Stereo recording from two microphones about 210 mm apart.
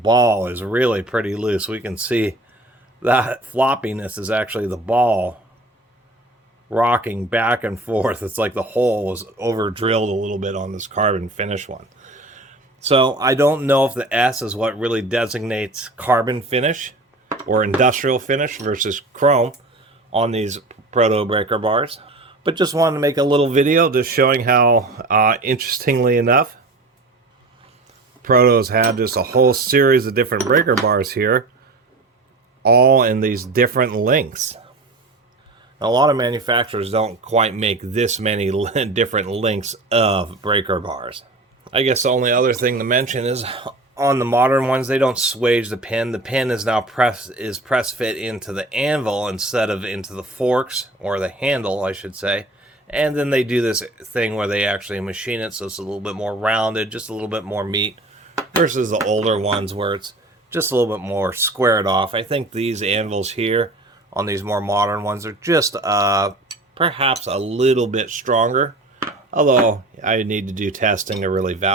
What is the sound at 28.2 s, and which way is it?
Speech, 45° right (ahead or behind).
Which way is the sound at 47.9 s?
5° right (ahead or behind).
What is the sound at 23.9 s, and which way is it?
Speech, 45° right (ahead or behind).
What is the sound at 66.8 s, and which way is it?
Speech, 25° right (ahead or behind).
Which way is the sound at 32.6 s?
45° right (ahead or behind).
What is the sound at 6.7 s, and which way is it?
Speech, 10° right (ahead or behind).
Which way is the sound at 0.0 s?
20° right (ahead or behind).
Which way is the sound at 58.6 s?
40° right (ahead or behind).